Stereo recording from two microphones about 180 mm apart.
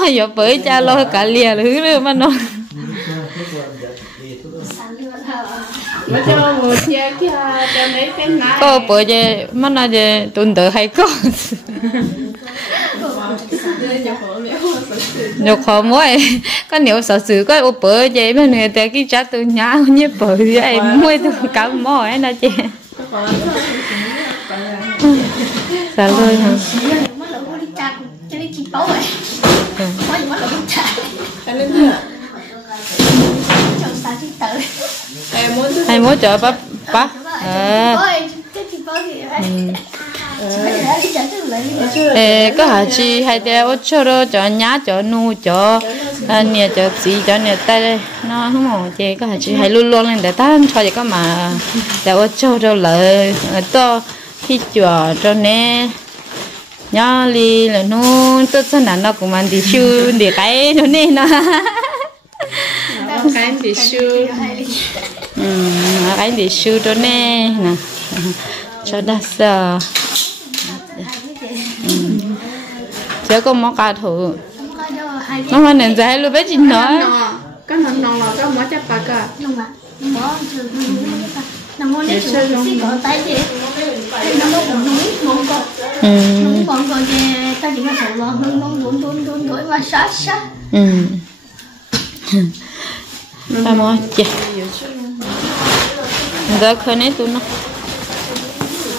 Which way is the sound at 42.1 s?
Centre (ahead or behind).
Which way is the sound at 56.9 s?
Centre (ahead or behind).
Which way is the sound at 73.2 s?
5° right (ahead or behind).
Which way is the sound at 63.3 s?
45° right (ahead or behind).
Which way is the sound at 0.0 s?
5° right (ahead or behind).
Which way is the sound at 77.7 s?
55° right (ahead or behind).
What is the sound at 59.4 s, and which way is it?
Speech, centre (ahead or behind).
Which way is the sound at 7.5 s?
Centre (ahead or behind).